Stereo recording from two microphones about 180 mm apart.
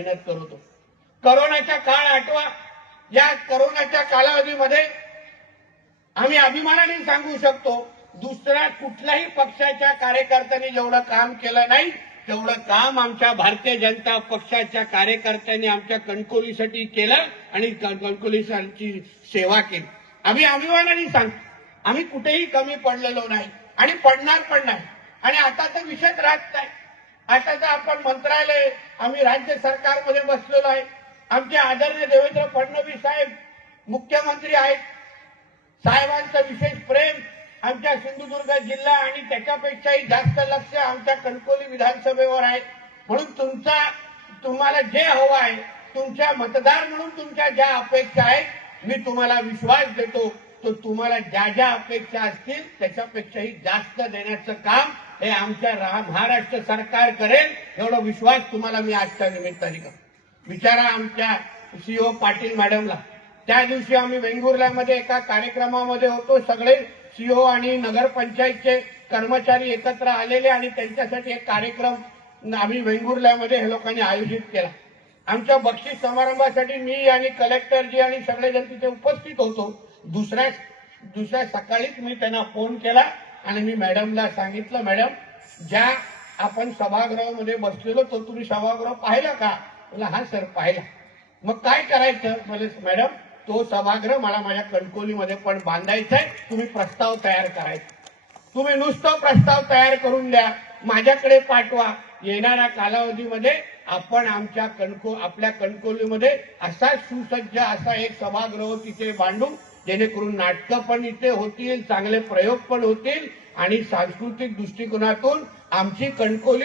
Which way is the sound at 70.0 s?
50° left (ahead or behind).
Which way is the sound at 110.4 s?
45° left (ahead or behind).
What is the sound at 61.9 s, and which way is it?
A man's voice, 50° left (ahead or behind).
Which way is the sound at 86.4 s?
50° left (ahead or behind).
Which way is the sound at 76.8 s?
50° left (ahead or behind).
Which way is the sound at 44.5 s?
50° left (ahead or behind).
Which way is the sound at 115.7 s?
45° left (ahead or behind).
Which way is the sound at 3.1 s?
50° left (ahead or behind).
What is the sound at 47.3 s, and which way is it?
A man's voice, 50° left (ahead or behind).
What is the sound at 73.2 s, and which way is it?
A man's voice, 45° left (ahead or behind).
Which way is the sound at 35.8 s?
50° left (ahead or behind).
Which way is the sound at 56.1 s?
45° left (ahead or behind).